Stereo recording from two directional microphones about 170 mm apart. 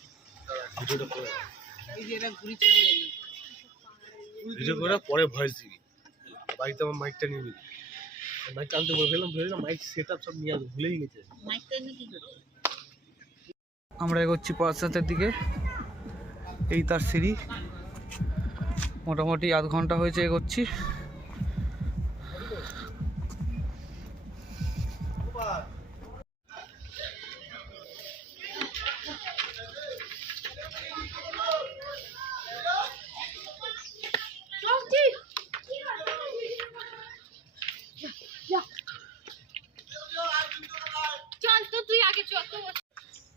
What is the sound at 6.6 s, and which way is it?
Speech, 10° left (ahead or behind).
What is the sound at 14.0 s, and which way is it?
Speech, centre (ahead or behind).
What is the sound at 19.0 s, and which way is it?
Speech, centre (ahead or behind).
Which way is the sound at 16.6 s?
10° right (ahead or behind).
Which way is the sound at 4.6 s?
30° left (ahead or behind).